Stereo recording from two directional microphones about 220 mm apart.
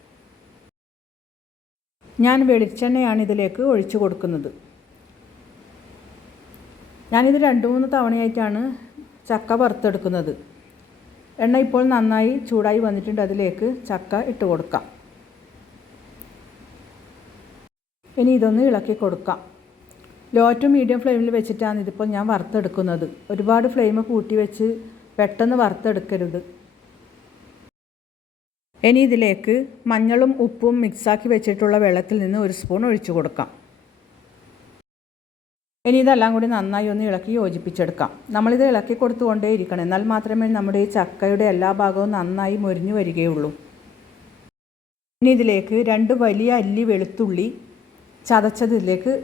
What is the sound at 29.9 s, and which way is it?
A woman's voice, 10° left (ahead or behind).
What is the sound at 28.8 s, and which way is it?
Speech, 25° left (ahead or behind).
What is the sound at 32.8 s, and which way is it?
Speech, 20° left (ahead or behind).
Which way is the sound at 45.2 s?
10° left (ahead or behind).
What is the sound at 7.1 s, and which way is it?
A woman's voice, 15° left (ahead or behind).